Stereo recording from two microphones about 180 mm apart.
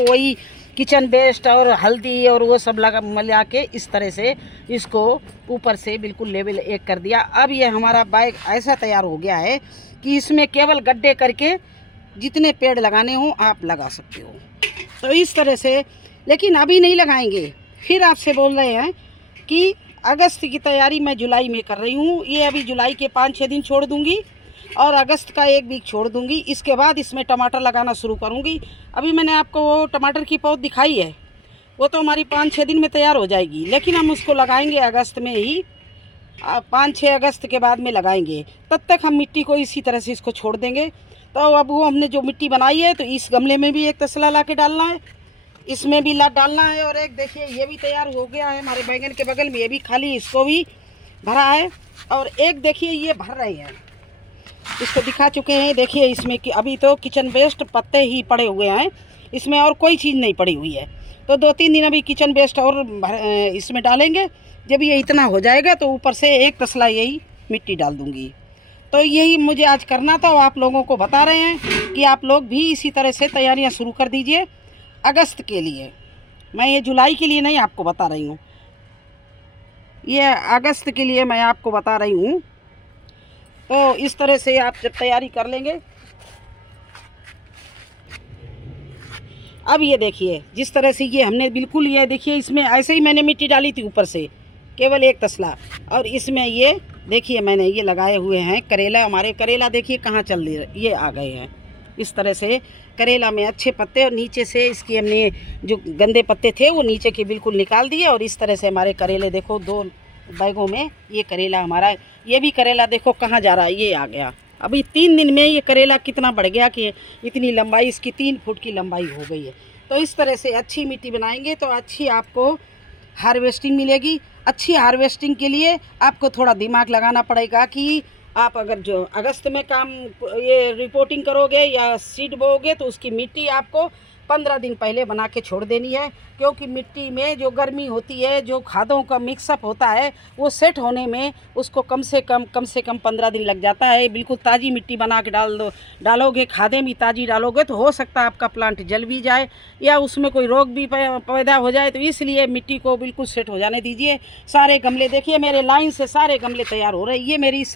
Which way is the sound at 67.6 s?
50° left (ahead or behind).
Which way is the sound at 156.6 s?
40° left (ahead or behind).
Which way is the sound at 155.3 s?
35° left (ahead or behind).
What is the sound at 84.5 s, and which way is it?
Speech, 10° left (ahead or behind).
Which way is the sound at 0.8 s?
65° left (ahead or behind).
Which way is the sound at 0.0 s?
50° left (ahead or behind).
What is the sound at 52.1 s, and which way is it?
Speech, 30° left (ahead or behind).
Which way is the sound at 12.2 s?
55° left (ahead or behind).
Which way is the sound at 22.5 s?
35° left (ahead or behind).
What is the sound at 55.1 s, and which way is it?
Speech, 50° left (ahead or behind).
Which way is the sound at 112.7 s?
45° left (ahead or behind).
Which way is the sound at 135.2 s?
20° left (ahead or behind).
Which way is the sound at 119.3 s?
45° left (ahead or behind).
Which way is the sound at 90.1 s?
35° left (ahead or behind).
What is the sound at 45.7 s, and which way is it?
Speech, 40° left (ahead or behind).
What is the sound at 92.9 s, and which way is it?
Speech, 45° left (ahead or behind).